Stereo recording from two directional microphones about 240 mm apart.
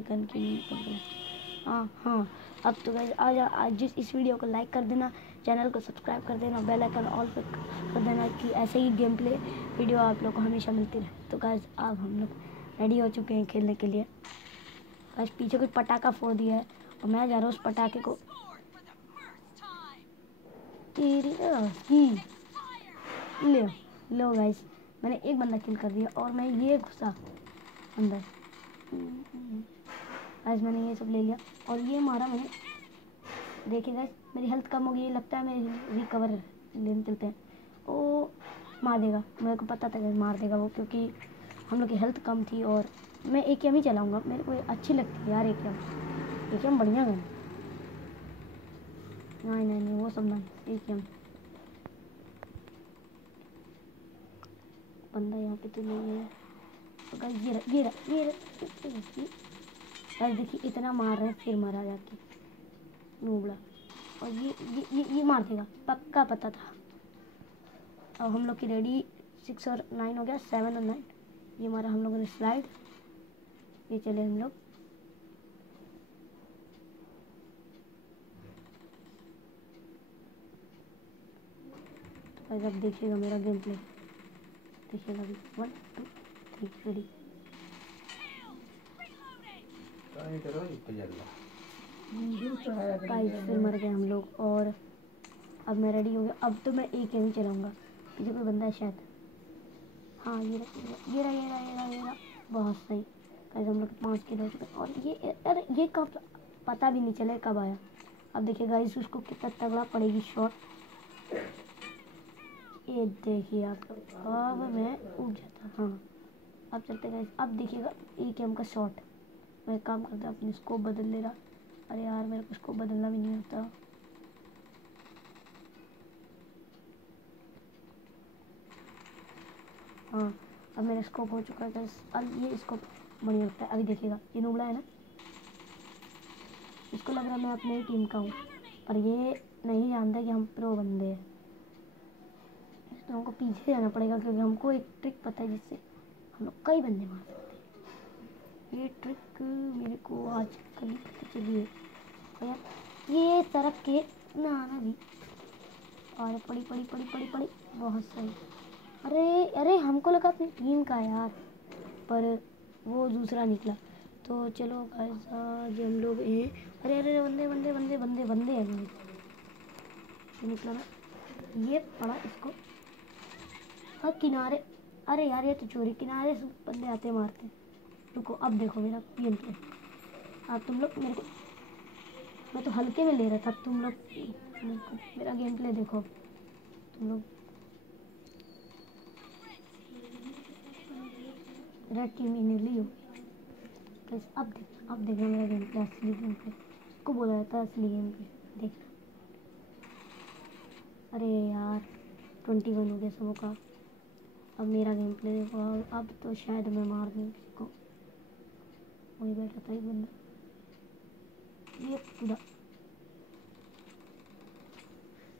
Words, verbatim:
हाँ हाँ अब तो गाइस आज आज जिस इस वीडियो को लाइक कर देना, चैनल को सब्सक्राइब कर देना, बेल आइकन ऑल पर कर देना कि ऐसे ही गेम प्ले वीडियो आप लोग को हमेशा मिलती रहे। तो गाइस अब हम लोग रेडी हो चुके हैं खेलने के लिए। गाइस पीछे कुछ पटाखा फोड़ दिया है और मैं जा रहा हूँ उस पटाखे को ले लो। गाइस मैंने एक बंदा किल कर दिया और मैं ये घुसा अंदर। गाइस मैंने ये सब ले लिया और ये मारा मैंने। देखिए गाइस मेरी हेल्थ कम हो गई, लगता है मेरी रिकवर लेने चलते हैं। ओ मार देगा, मेरे को पता था गाइस मार देगा वो, क्योंकि हम लोग की हेल्थ कम थी। और मैं एक एम ही चलाऊंगा, मेरे को अच्छी लगती है यार एक एम। एक एम बढ़िया गन। नहीं नहीं नहीं वो सब नहीं, एक एम। बंदा यहाँ पे तो नहीं है। तो गाइस ये रहा, ये रहा, ये रहा। गाइस देखिए इतना मार रहे हैं फिर मारा जाके नूबड़ा। और ये ये ये ये मार देगा, पक्का पता था। अब हम लोग की रेडी सिक्स और नाइन हो गया, सेवन और नाइन। ये मारा हम लोगों ने स्लाइड। ये चले हम लोग। तो अब देखिएगा मेरा गेम प्ले, देखिएगा अभी वन टू थ्री रेडी। फिर मर गए हम लोग और अब मैं रेडी हो गया। अब तो मैं एक एम ही चलाऊंगा। पीछे कोई बंदा है शायद। हाँ ये रहा ये रहा ये रहा ये रहा ये रहा। बहुत सही। गाइस हम लोग पाँच किलो हो चुके और ये अरे ये कब पता भी नहीं चले कब आया। अब देखिए गाइस उसको कितना तगड़ा पड़ेगी शॉट। ये देखिए आप, अब मैं उठ जाता। हाँ अब चलते गाइस। अब देखिएगा एक एम का शॉट। मैं काम करता अपनी स्कोप बदल ले रहा। अरे यार मेरे को स्कोप बदलना भी नहीं होता। हाँ अब मेरा स्कोप हो चुका है गाइस। अब ये स्कोप बढ़िया लगता है। अभी देखिएगा ये नूबड़ा है ना, इसको लग रहा है मैं अपने टीम का हूँ, पर ये नहीं जानता कि हम प्रो बंदे हैं। तो हमको पीछे जाना पड़ेगा क्योंकि हमको एक ट्रिक पता है जिससे हम लोग कई बंदे मार सकते हैं। ये ट्रिक मेरे को आज कल पता चली है यार। ये सड़क के ना आना भी और पड़ी पड़ी पड़ी पड़ी पड़ी बहुत सही। अरे अरे हमको लगा अपनी टीम का यार, पर वो दूसरा निकला। तो चलो गाइस आज हम लोग हैं। अरे अरे बंदे बंदे बंदे बंदे बंदे हैं। ये निकला ना, ये पड़ा इसको। हाँ किनारे। अरे यार ये तो चोरी, किनारे से बंदे आते मारते। रुको अब देखो मेरा गेम प्ले। आप तुम लोग मेरे को, मैं तो हल्के में ले रहा था, तुम लोग मेरा गेम प्ले देखो। तुम लोग रेड टीम ही ली हो। अब देख अब देखना मेरा गेम प्ले, असली गेम प्ले। इसको बोला जाता है असली गेम प्ले। देखना। अरे यार ट्वेंटी वन हो गया सबों का। अब मेरा गेम प्ले देखो। अब तो शायद मैं मार दूँ इसको। वही बैठा था एक बंदा, ये पूरा।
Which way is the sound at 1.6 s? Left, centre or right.
Left.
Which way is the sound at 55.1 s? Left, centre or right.
Left.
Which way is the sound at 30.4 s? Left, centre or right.
Left.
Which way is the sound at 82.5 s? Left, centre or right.
Left.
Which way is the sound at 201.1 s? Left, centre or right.
Left.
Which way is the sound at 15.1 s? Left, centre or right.
Left.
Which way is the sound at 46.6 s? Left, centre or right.
Left.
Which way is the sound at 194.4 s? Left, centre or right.
Left.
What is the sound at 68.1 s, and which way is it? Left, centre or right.
A woman's voice, left.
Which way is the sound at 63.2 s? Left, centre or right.
Left.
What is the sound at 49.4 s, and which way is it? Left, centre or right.
Speech, left.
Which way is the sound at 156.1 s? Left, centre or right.
Centre.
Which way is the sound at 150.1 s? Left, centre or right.
Left.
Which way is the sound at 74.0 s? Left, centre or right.
Left.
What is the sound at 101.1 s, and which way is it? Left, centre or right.
Speech, centre.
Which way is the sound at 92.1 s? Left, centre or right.
Centre.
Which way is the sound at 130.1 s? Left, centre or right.
Left.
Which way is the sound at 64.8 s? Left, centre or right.
Centre.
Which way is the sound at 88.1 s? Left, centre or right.
Centre.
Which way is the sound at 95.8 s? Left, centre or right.
Left.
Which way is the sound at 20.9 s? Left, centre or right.
Left.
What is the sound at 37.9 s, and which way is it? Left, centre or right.
Speech, left.